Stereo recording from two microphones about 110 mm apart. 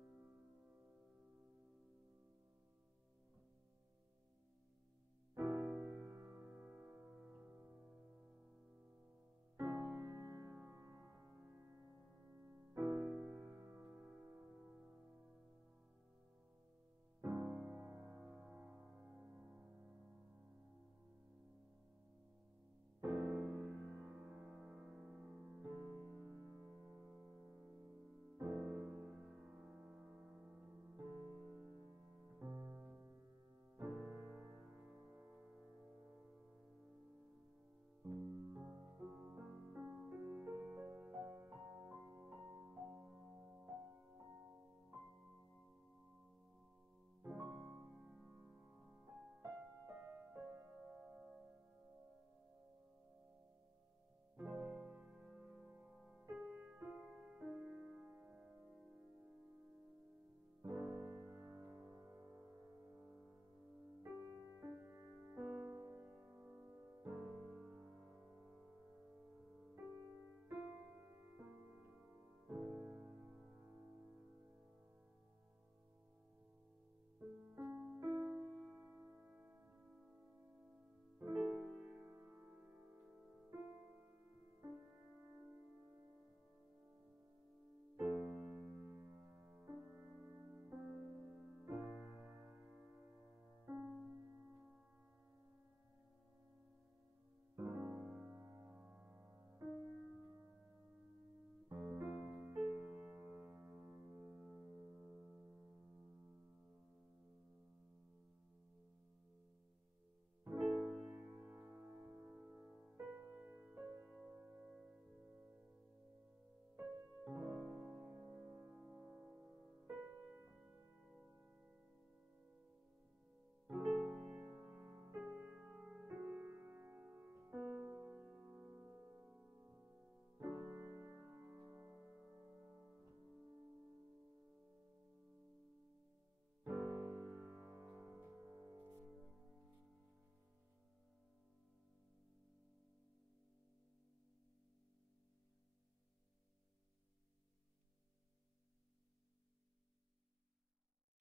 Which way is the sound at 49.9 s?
15° right (ahead or behind).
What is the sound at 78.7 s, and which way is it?
Music, 15° right (ahead or behind).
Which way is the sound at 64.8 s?
25° right (ahead or behind).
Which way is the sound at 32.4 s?
25° right (ahead or behind).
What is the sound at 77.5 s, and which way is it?
Music, 25° right (ahead or behind).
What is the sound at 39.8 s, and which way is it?
Music, 25° right (ahead or behind).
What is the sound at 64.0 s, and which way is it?
Music, 25° right (ahead or behind).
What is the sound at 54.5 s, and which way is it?
Music, 5° right (ahead or behind).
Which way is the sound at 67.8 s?
25° right (ahead or behind).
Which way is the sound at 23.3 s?
10° right (ahead or behind).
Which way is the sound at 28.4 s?
20° right (ahead or behind).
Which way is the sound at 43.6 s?
15° right (ahead or behind).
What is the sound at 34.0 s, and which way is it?
Music, 20° right (ahead or behind).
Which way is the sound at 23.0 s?
25° right (ahead or behind).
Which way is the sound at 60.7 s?
20° right (ahead or behind).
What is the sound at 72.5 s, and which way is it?
Music, 10° right (ahead or behind).